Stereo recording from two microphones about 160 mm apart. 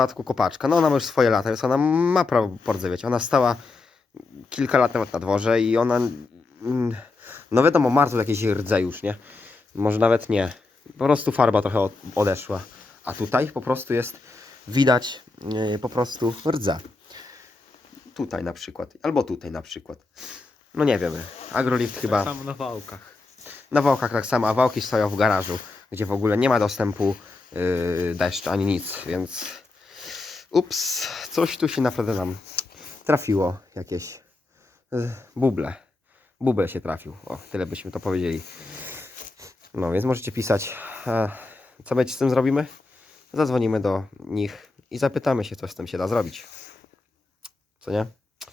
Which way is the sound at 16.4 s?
30° right (ahead or behind).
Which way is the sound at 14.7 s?
25° right (ahead or behind).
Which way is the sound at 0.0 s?
Centre (ahead or behind).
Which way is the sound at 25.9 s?
15° right (ahead or behind).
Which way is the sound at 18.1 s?
Centre (ahead or behind).